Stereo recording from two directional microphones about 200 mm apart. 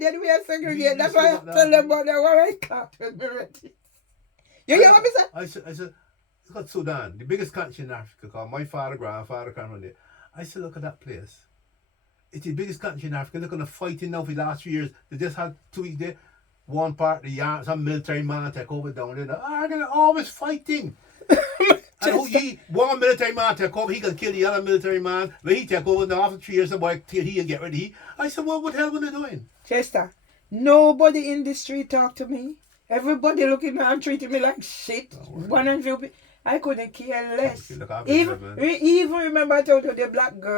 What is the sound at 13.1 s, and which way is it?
Speech, 10° right (ahead or behind).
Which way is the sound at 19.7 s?
10° right (ahead or behind).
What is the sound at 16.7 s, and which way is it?
Speech, 5° right (ahead or behind).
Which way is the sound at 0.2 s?
40° right (ahead or behind).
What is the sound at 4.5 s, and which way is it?
A woman's voice, 45° right (ahead or behind).